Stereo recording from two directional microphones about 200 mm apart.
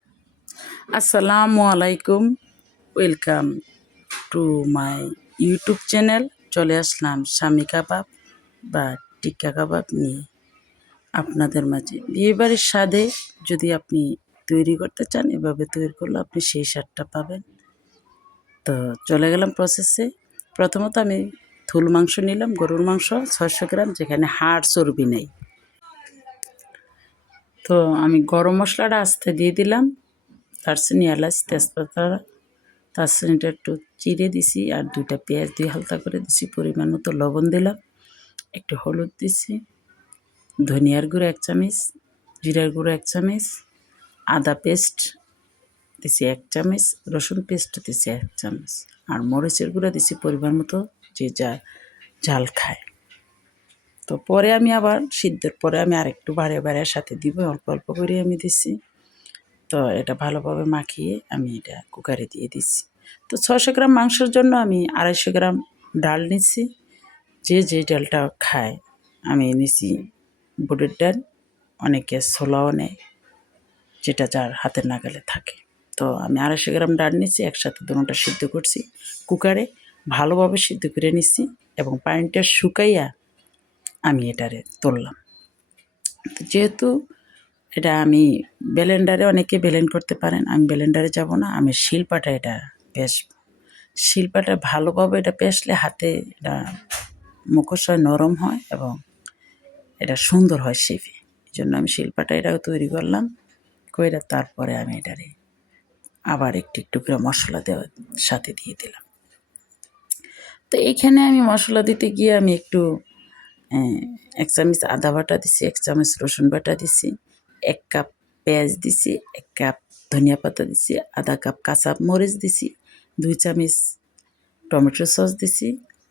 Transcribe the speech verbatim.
আসসালামু আলাইকুম, welcome to my YouTube channel. চলে আসলাম স্বামী কাবাব বা টিক্কা কাবাব নিয়ে আপনাদের মাঝে। বিয়েবাড়ির স্বাদে যদি আপনি তৈরি করতে চান, এভাবে তৈরি করলে আপনি সেই স্বাদটা পাবেন। তো চলে গেলাম প্রসেসে। প্রথমত আমি থুল মাংস নিলাম, গরুর মাংস ছয়শো গ্রাম, যেখানে হাড় চর্বি নেই। তো আমি গরম মশলাটা আস্তে দিয়ে দিলাম, দারচিনি, এলাচ, তেজপাতা, দারচিনিটা একটু চিড়ে দিছি, আর দুইটা পেঁয়াজ দিয়ে হালকা করে দিছি। পরিমাণ মতো লবণ দিলাম, একটু হলুদ দিছি, ধনিয়ার গুঁড়ো এক চামচ, জিরার গুঁড়ো এক চামচ, আদা পেস্ট দিছি এক চামচ, রসুন পেস্ট দিছি এক চামচ, আর মরিচের গুঁড়ো দিছি পরিমাণ মতো, যে যা ঝাল খায়। তো পরে আমি আবার সিদ্ধের পরে আমি আরেকটু বাড়ে বাড়ে সাথে দিব, অল্প অল্প করে আমি দিছি। তো এটা ভালোভাবে মাখিয়ে আমি এটা কুকারে দিয়ে দিছি। তো ছশো গ্রাম মাংসের জন্য আমি আড়াইশো গ্রাম ডাল নিচ্ছি, যে যে ডালটা খায়। আমি নিছি বুটের ডাল, অনেকে ছোলাও নেয়, যেটা যার হাতের নাগালে থাকে। তো আমি আড়াইশো গ্রাম ডাল নিচ্ছি, একসাথে দুটোটা সিদ্ধ করছি কুকারে, ভালোভাবে সিদ্ধ করে নিচ্ছি এবং পানিটা শুকাইয়া আমি এটারে তুললাম। যেহেতু এটা আমি ব্লেন্ডারে, অনেকে ব্লেন্ড করতে পারেন, আমি ব্লেন্ডারে যাব না, আমি শিলপাটা এটা পেস্ট, শিলপাটা ভালোভাবে এটা পেস্টলে হাতে এটা মুখোশ হয়, নরম হয় এবং এটা সুন্দর হয় শেপে। এই জন্য আমি শিলপাটা এটাও তৈরি করলাম, কইরা তারপরে আমি এটারে আবার একটু একটু করে মশলা দেওয়ার সাথে দিয়ে দিলাম। তো এইখানে আমি মশলা দিতে গিয়ে আমি একটু এক চামচ আদা বাটা দিছি, এক চামচ রসুন বাটা দিছি, এক কাপ পেঁয়াজ দিছি, এক কাপ ধনিয়া পাতা দিছি, আধা কাপ কাঁচা মরিচ দিছি, দুই চামচ টমেটো সস দিছি,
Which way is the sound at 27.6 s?
10° left (ahead or behind).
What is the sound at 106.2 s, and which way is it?
Speech, 20° left (ahead or behind).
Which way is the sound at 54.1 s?
15° left (ahead or behind).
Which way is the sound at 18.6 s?
20° left (ahead or behind).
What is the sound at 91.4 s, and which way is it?
Speech, 5° left (ahead or behind).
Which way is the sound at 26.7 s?
10° left (ahead or behind).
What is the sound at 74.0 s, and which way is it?
Speech, 15° left (ahead or behind).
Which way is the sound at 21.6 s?
15° left (ahead or behind).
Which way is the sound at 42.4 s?
15° left (ahead or behind).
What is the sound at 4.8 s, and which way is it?
Speech, 20° left (ahead or behind).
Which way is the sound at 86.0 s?
10° left (ahead or behind).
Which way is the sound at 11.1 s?
20° left (ahead or behind).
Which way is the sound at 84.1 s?
10° left (ahead or behind).